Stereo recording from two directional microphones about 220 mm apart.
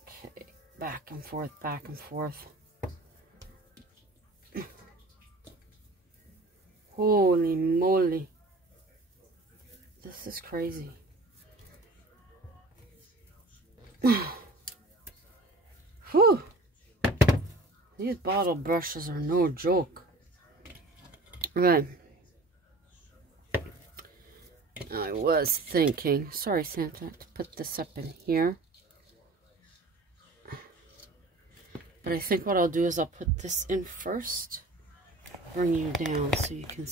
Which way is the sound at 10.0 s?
40° right (ahead or behind).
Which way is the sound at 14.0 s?
45° right (ahead or behind).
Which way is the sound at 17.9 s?
45° right (ahead or behind).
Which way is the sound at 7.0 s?
40° right (ahead or behind).